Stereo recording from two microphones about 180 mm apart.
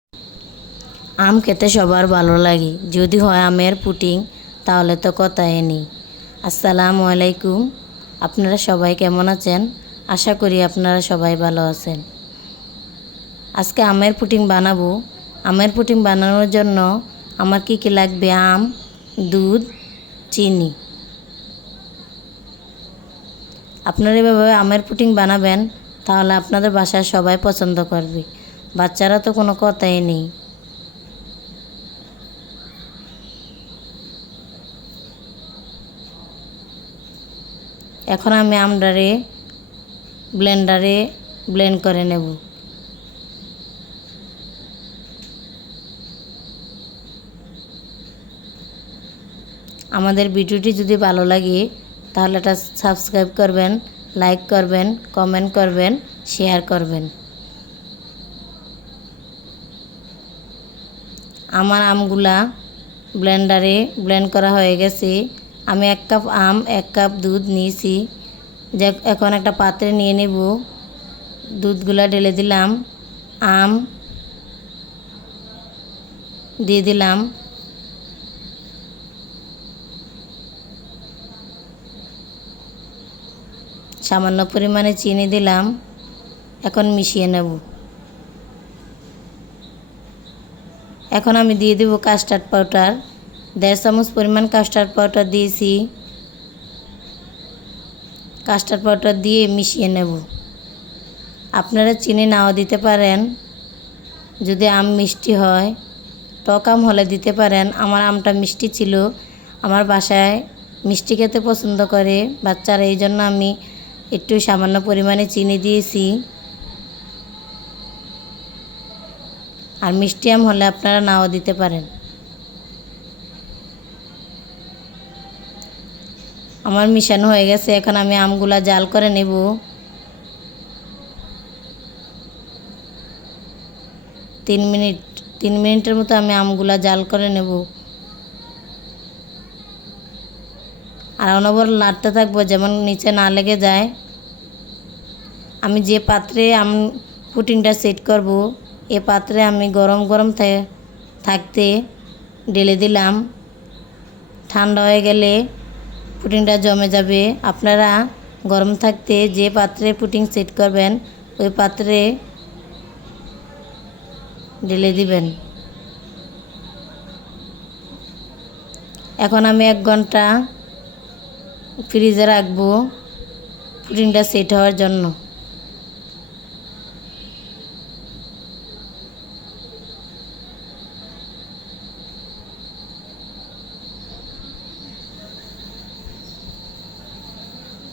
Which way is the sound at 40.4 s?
50° left (ahead or behind).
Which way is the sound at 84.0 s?
50° left (ahead or behind).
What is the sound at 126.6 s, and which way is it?
Speech, 45° left (ahead or behind).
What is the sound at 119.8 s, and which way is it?
Speech, 50° left (ahead or behind).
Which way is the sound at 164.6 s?
50° left (ahead or behind).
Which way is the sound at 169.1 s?
50° left (ahead or behind).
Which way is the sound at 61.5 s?
50° left (ahead or behind).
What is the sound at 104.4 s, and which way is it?
A woman's voice, 50° left (ahead or behind).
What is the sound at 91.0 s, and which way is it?
A woman's voice, 50° left (ahead or behind).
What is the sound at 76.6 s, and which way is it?
A woman's voice, 50° left (ahead or behind).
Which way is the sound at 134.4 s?
45° left (ahead or behind).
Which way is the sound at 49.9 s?
55° left (ahead or behind).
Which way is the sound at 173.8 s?
50° left (ahead or behind).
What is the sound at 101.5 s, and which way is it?
A woman's voice, 50° left (ahead or behind).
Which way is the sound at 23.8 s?
50° left (ahead or behind).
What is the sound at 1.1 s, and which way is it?
Speech, 50° left (ahead or behind).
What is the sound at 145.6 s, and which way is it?
A man's voice, 50° left (ahead or behind).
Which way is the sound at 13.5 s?
55° left (ahead or behind).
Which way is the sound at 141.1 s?
50° left (ahead or behind).